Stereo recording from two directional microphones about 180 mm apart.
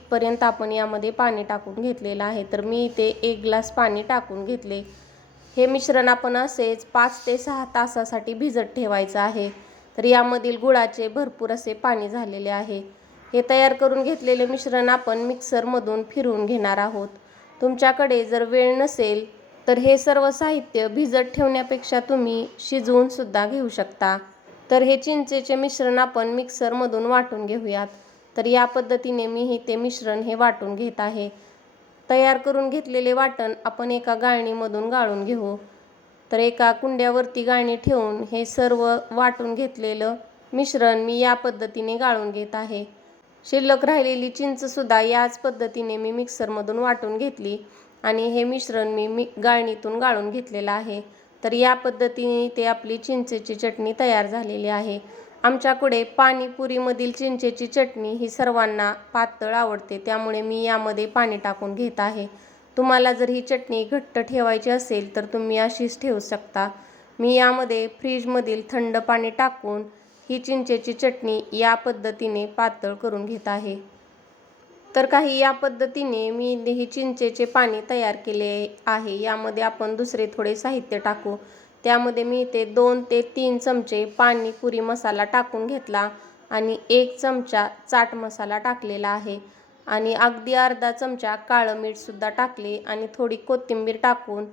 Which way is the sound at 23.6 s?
20° left (ahead or behind).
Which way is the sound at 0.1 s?
20° left (ahead or behind).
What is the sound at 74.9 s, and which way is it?
A woman's voice, 15° left (ahead or behind).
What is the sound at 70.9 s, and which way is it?
A woman's voice, 15° left (ahead or behind).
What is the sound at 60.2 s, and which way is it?
A woman's voice, 10° left (ahead or behind).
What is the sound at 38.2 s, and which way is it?
A woman's voice, 20° left (ahead or behind).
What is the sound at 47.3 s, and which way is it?
A woman's voice, 20° left (ahead or behind).